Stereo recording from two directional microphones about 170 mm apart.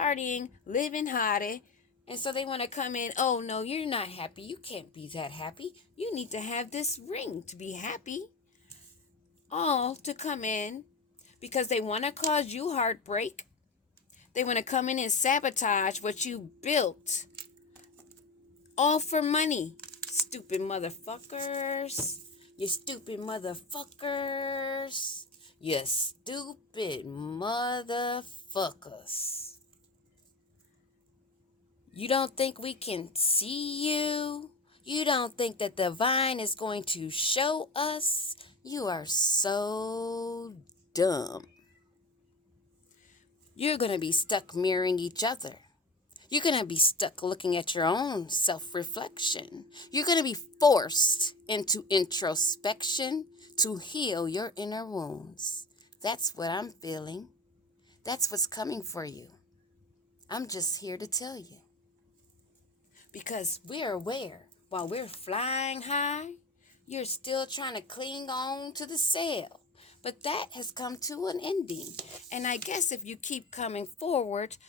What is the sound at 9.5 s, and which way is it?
A woman's voice, 40° left (ahead or behind).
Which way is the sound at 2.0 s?
30° left (ahead or behind).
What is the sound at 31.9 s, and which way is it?
A woman's voice, 35° left (ahead or behind).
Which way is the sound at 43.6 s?
35° left (ahead or behind).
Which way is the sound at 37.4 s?
30° left (ahead or behind).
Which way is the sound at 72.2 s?
45° left (ahead or behind).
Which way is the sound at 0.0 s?
45° left (ahead or behind).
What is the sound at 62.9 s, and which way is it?
A woman's voice, 50° left (ahead or behind).